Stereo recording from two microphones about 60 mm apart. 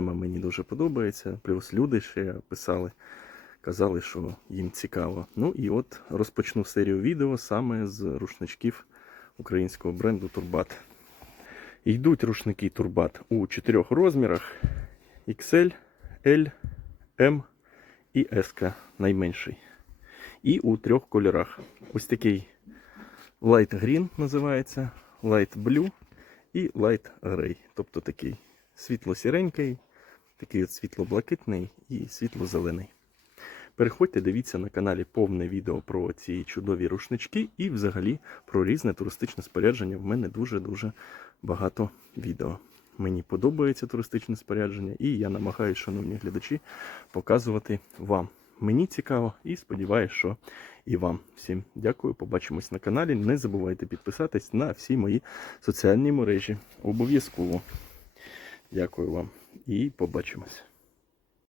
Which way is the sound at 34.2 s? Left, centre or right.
Left.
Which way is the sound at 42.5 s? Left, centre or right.
Left.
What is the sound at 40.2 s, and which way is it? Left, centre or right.
Speech, left.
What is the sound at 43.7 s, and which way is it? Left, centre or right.
Speech, left.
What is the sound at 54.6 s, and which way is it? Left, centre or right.
Speech, left.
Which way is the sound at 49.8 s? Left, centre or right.
Left.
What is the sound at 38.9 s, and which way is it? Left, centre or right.
Speech, left.